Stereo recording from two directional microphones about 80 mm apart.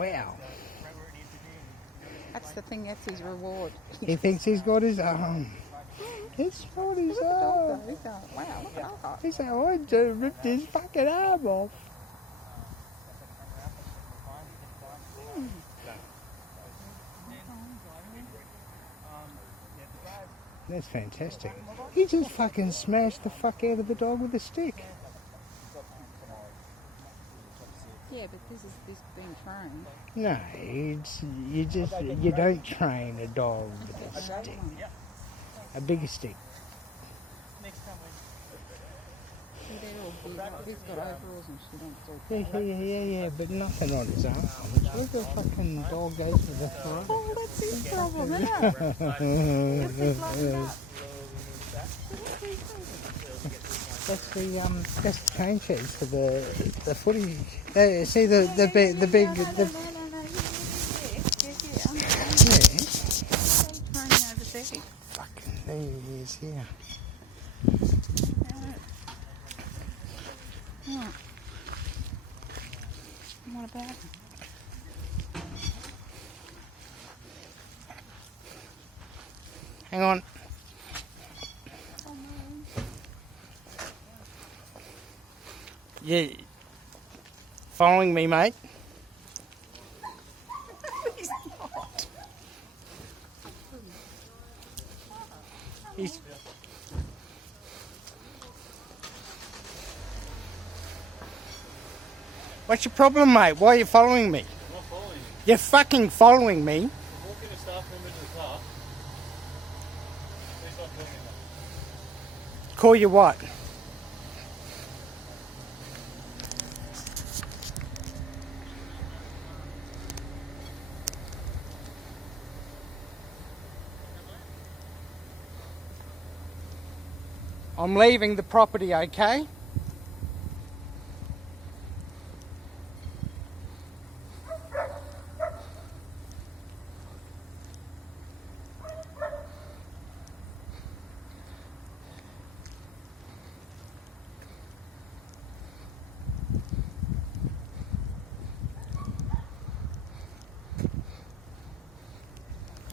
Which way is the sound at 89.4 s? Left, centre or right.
Centre.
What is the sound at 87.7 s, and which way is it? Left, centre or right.
Speech, centre.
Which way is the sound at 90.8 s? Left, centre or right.
Centre.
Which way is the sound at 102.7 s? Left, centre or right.
Centre.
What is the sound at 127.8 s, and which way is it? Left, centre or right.
Speech, centre.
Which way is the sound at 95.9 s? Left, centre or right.
Centre.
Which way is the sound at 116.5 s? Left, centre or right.
Left.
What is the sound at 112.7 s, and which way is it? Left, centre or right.
Speech, centre.